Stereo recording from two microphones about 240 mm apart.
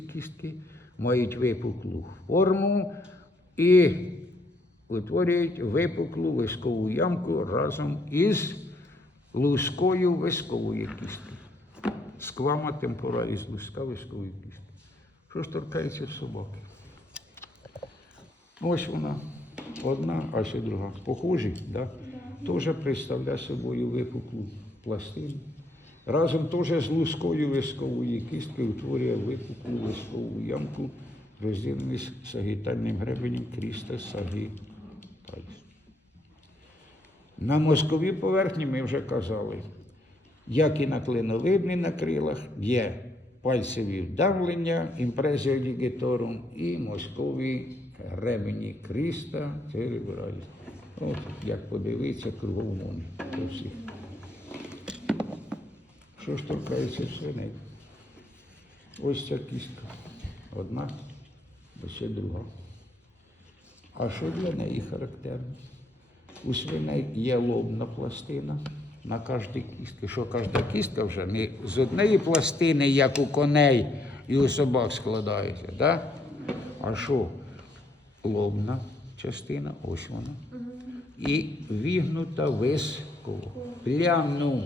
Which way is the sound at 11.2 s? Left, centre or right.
Centre.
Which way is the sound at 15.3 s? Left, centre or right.
Centre.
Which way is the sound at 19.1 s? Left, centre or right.
Centre.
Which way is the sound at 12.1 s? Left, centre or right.
Centre.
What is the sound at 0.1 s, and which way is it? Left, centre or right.
A man's voice, centre.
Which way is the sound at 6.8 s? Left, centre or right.
Centre.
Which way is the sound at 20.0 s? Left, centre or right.
Centre.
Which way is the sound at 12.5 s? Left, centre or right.
Centre.